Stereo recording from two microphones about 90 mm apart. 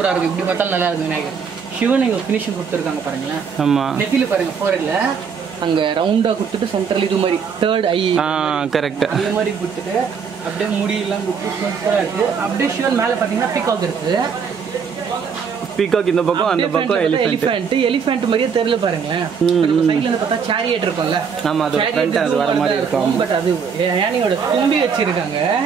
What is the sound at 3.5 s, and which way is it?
Speech, 5° right (ahead or behind).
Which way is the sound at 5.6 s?
65° right (ahead or behind).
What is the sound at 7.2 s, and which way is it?
Speech, 75° right (ahead or behind).